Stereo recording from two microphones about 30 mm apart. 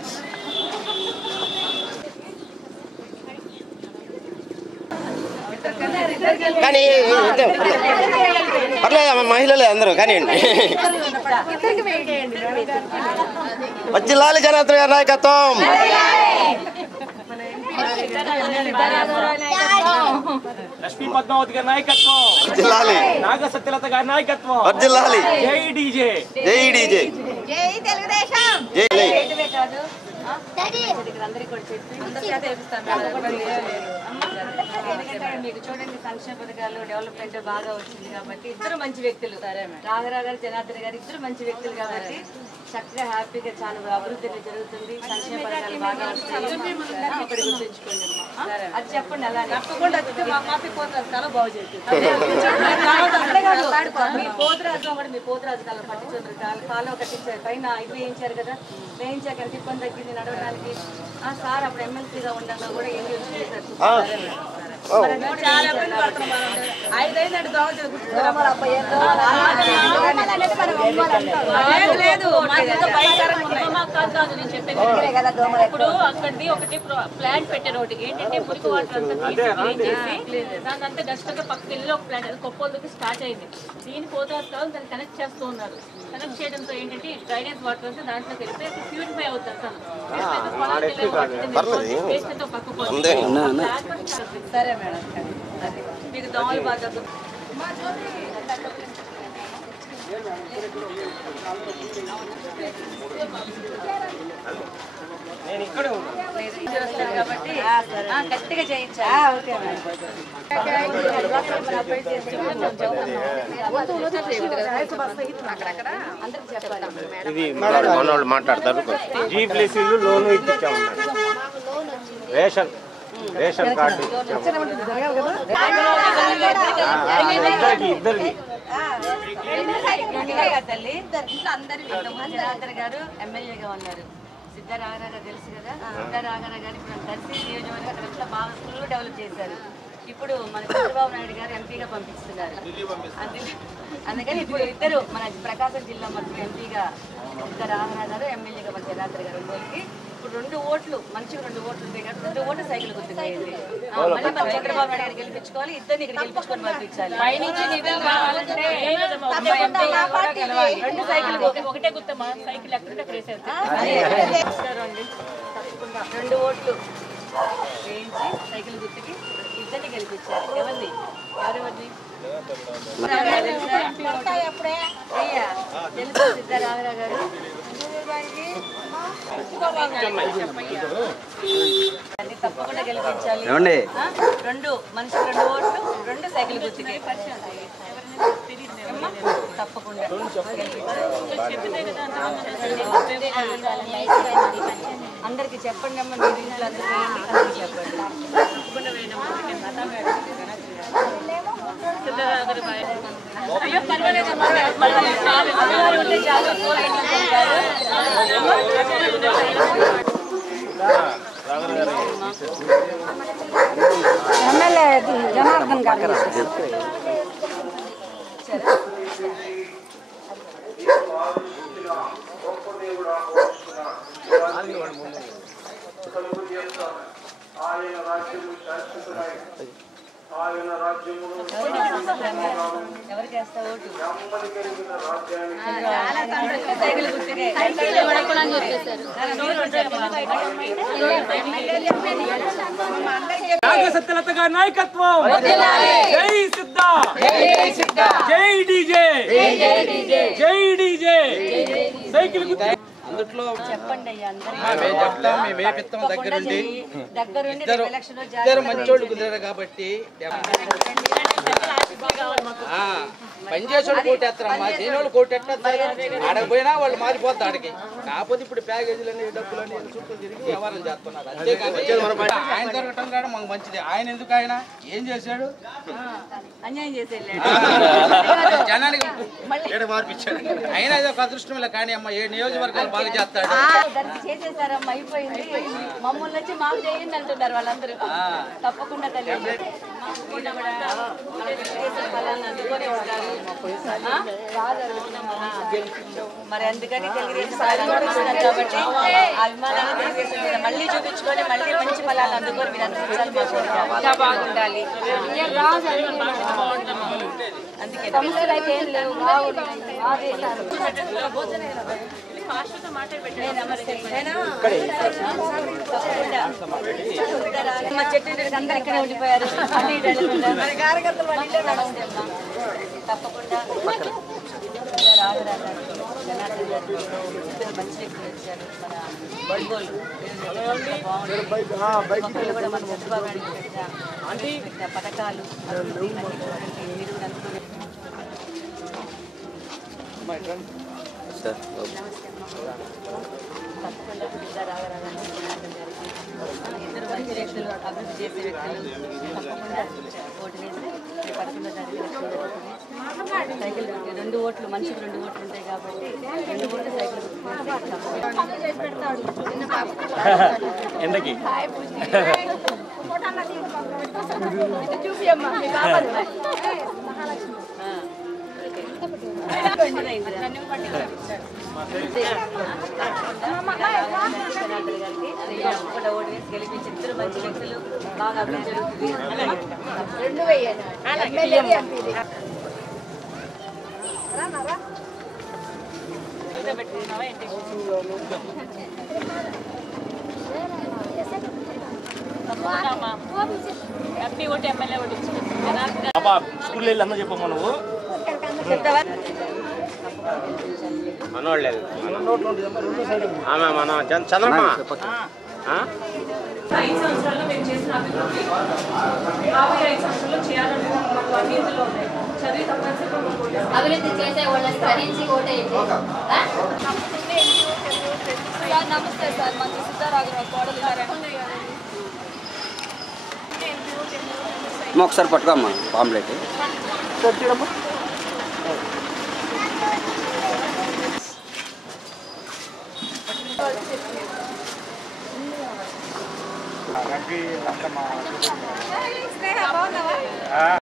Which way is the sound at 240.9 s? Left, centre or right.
Centre.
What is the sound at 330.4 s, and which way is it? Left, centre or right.
Speech, centre.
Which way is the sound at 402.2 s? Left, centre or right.
Centre.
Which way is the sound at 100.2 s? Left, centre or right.
Centre.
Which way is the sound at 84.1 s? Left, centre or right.
Centre.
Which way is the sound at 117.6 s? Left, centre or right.
Centre.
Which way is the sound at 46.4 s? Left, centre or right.
Centre.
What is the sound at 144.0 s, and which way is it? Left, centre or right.
A woman's voice, centre.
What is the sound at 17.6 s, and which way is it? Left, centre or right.
Chatter, centre.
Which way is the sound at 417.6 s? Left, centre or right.
Centre.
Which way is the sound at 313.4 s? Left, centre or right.
Centre.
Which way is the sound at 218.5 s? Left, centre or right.
Centre.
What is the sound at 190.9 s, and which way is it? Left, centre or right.
Speech, centre.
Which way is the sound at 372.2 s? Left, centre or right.
Centre.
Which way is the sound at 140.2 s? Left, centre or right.
Centre.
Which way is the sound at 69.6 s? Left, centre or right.
Centre.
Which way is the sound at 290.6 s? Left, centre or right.
Centre.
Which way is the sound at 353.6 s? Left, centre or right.
Centre.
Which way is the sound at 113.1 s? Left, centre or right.
Centre.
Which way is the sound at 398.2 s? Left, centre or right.
Centre.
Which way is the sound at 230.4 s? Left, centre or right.
Centre.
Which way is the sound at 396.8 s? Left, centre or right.
Centre.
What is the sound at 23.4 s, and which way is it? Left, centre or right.
A man's voice, centre.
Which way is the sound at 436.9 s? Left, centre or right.
Centre.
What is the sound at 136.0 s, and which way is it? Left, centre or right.
Speech, centre.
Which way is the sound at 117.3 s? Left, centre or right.
Centre.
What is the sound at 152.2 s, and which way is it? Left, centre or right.
A woman's voice, centre.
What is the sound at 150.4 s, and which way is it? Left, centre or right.
A woman's voice, centre.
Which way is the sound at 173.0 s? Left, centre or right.
Centre.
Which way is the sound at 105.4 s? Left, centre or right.
Centre.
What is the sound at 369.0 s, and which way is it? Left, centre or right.
Speech, centre.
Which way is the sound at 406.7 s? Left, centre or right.
Centre.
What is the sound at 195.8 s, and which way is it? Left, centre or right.
Speech, centre.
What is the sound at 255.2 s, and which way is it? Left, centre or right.
A man's voice, centre.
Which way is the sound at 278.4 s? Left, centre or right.
Centre.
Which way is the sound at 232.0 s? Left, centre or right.
Centre.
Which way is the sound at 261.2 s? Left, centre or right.
Centre.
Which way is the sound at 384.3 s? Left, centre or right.
Centre.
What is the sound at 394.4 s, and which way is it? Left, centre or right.
Vehicle, centre.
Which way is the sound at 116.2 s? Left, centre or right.
Centre.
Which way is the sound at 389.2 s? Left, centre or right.
Centre.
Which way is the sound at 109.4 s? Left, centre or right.
Centre.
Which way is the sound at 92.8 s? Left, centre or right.
Centre.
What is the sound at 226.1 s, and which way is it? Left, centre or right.
Speech, centre.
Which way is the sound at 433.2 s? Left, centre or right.
Centre.